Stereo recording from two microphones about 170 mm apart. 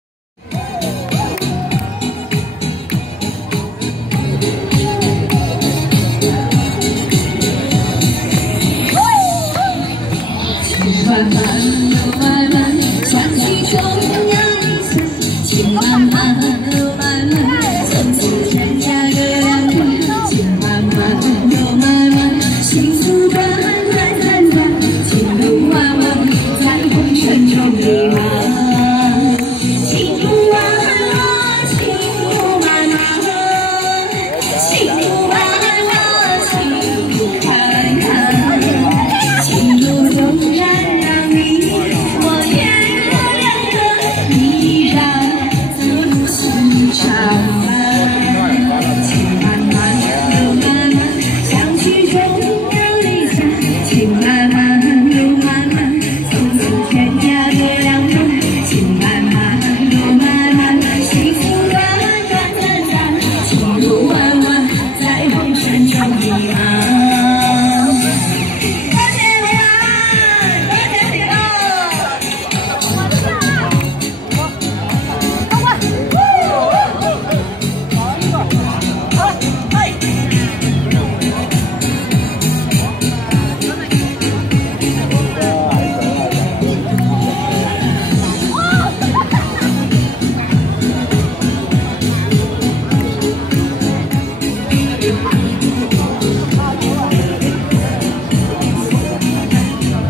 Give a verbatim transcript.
慢慢路慢慢，想起中央一层，情慢慢路慢慢，从此天涯各两边。情慢慢路慢慢，幸福短短短短，情路弯弯在红尘中迷茫。情路弯弯，情路漫漫，情路弯弯，情路坎坎，情路纵然。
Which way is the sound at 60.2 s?
45° left (ahead or behind).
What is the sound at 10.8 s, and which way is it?
Music, 25° left (ahead or behind).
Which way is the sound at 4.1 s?
30° left (ahead or behind).